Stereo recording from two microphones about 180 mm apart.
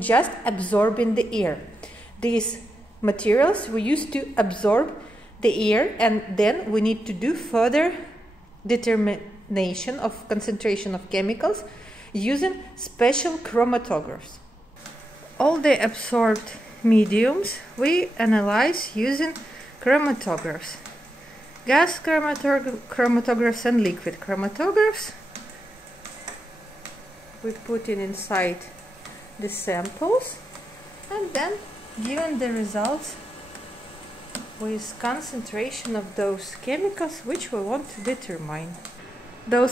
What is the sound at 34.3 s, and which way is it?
Speech, 5° left (ahead or behind).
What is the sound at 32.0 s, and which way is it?
Speech, centre (ahead or behind).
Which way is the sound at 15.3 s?
5° left (ahead or behind).